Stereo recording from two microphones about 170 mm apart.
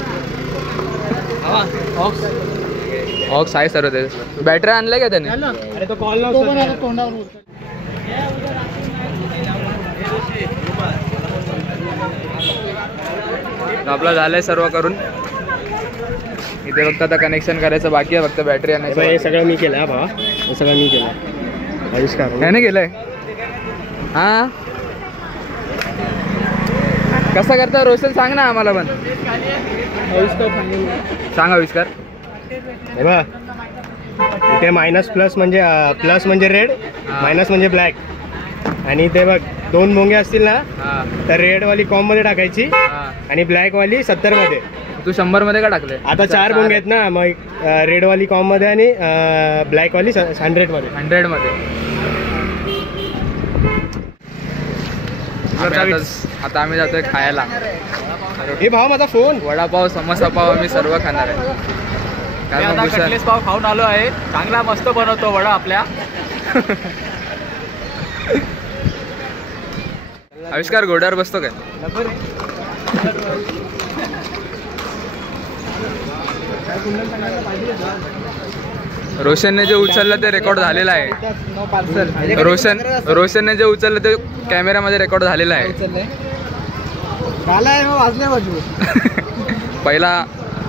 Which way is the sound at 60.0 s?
5° left (ahead or behind).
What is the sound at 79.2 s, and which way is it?
Speech, 25° left (ahead or behind).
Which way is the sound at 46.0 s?
50° left (ahead or behind).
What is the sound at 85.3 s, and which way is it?
Speech, 5° left (ahead or behind).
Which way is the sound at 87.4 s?
55° left (ahead or behind).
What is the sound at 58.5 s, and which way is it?
Speech, 55° left (ahead or behind).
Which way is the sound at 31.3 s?
15° left (ahead or behind).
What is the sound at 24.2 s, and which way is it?
Speech, 25° left (ahead or behind).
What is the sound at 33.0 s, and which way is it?
Speech, 65° left (ahead or behind).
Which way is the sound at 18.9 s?
45° left (ahead or behind).